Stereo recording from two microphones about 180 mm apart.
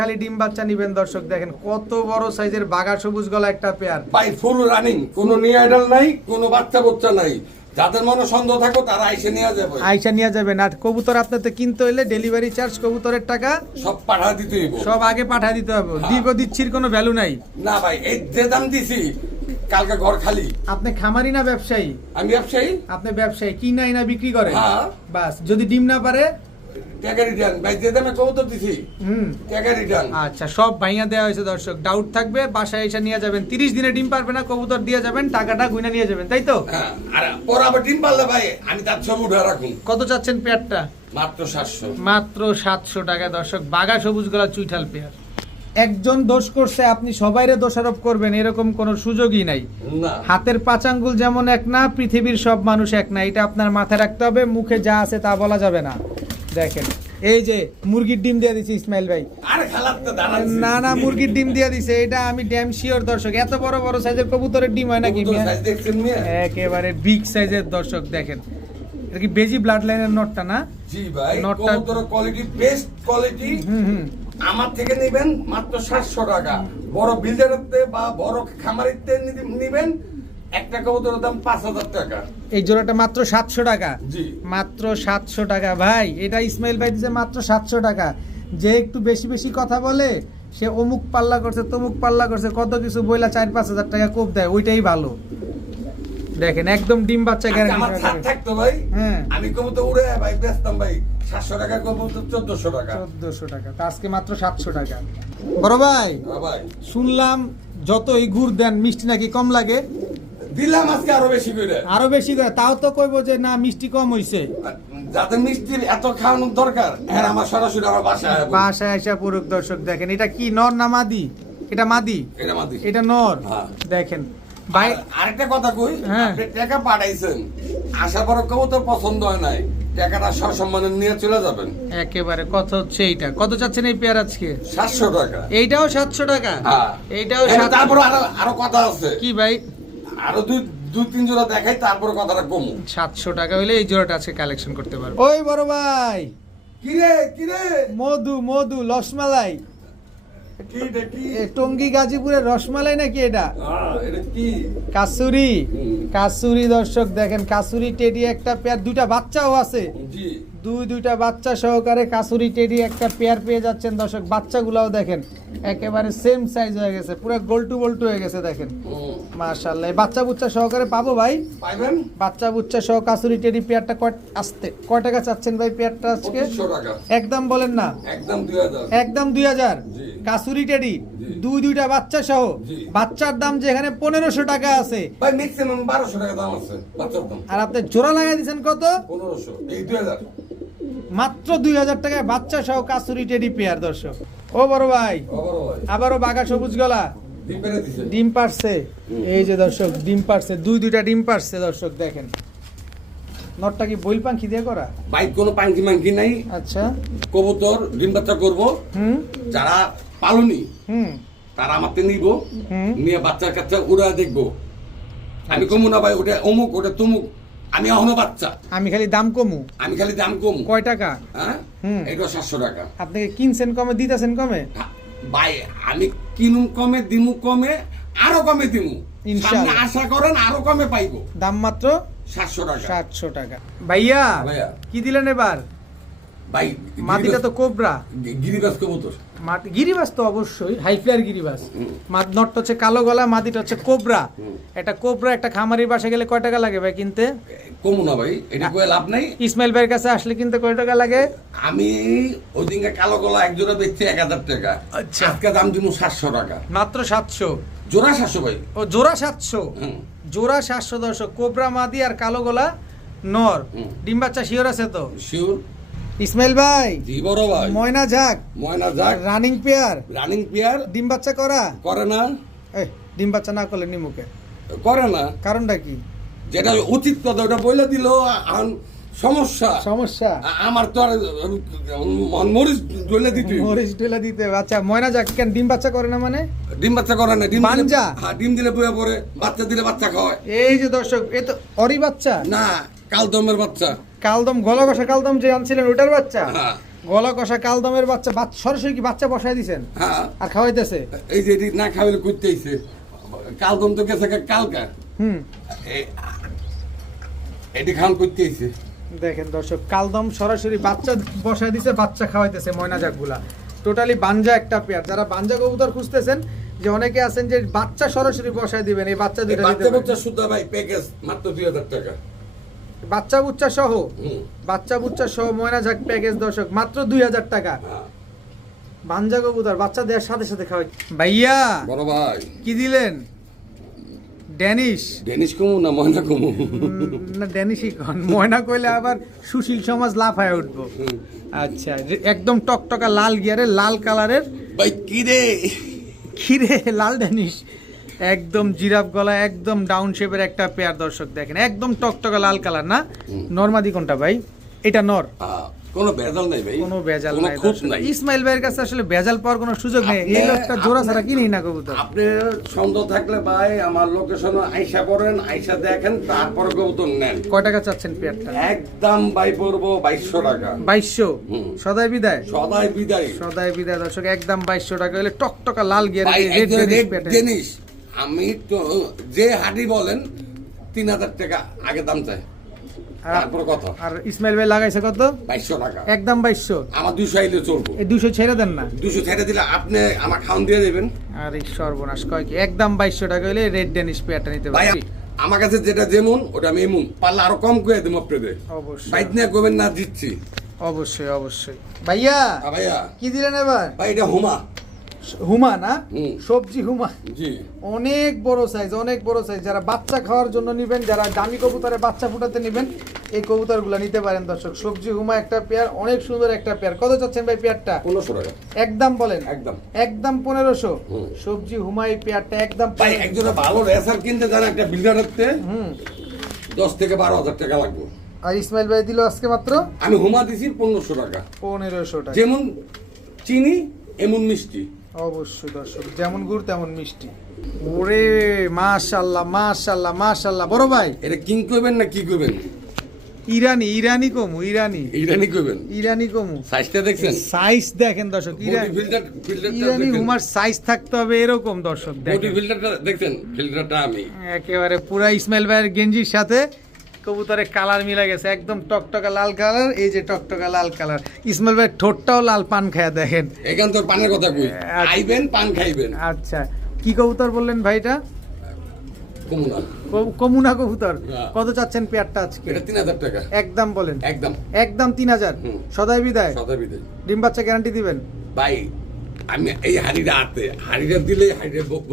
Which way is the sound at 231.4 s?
15° left (ahead or behind).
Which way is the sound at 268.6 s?
50° right (ahead or behind).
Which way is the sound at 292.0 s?
30° right (ahead or behind).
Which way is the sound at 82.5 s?
25° left (ahead or behind).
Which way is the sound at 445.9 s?
20° left (ahead or behind).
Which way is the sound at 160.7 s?
5° right (ahead or behind).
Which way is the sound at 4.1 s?
30° right (ahead or behind).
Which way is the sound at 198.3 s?
15° right (ahead or behind).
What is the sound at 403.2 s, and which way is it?
Speech, centre (ahead or behind).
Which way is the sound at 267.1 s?
40° right (ahead or behind).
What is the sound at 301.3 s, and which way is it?
Speech, 60° right (ahead or behind).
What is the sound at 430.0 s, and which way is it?
Speech, 60° right (ahead or behind).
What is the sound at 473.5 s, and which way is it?
A man's voice, 15° right (ahead or behind).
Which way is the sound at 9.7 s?
25° right (ahead or behind).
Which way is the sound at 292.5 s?
70° right (ahead or behind).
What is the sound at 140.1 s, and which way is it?
Speech, 25° right (ahead or behind).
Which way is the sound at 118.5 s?
10° left (ahead or behind).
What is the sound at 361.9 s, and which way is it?
Speech, 90° right.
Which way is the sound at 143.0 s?
Centre (ahead or behind).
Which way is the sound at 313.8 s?
5° left (ahead or behind).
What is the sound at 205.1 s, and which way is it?
Speech, 55° right (ahead or behind).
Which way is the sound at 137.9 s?
30° right (ahead or behind).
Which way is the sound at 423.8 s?
60° right (ahead or behind).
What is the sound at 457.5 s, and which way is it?
Speech, 10° right (ahead or behind).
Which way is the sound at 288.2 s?
75° right (ahead or behind).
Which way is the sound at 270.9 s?
15° left (ahead or behind).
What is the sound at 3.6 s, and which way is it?
A man's voice, 15° left (ahead or behind).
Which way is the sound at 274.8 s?
40° right (ahead or behind).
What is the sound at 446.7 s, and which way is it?
Speech, 25° right (ahead or behind).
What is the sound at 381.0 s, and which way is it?
Speech, 60° right (ahead or behind).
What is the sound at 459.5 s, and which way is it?
Speech, 5° right (ahead or behind).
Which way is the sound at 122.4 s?
45° right (ahead or behind).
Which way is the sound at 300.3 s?
25° left (ahead or behind).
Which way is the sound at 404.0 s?
50° right (ahead or behind).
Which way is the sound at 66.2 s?
10° right (ahead or behind).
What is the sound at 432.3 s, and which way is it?
Speech, 55° right (ahead or behind).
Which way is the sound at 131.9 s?
5° right (ahead or behind).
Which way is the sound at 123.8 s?
25° right (ahead or behind).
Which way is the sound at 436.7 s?
5° left (ahead or behind).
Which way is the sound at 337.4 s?
5° left (ahead or behind).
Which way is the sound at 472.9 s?
90° right.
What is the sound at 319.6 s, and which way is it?
Speech, 70° right (ahead or behind).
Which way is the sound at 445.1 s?
30° right (ahead or behind).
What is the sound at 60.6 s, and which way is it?
Speech, 10° right (ahead or behind).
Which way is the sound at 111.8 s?
40° left (ahead or behind).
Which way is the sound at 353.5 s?
25° right (ahead or behind).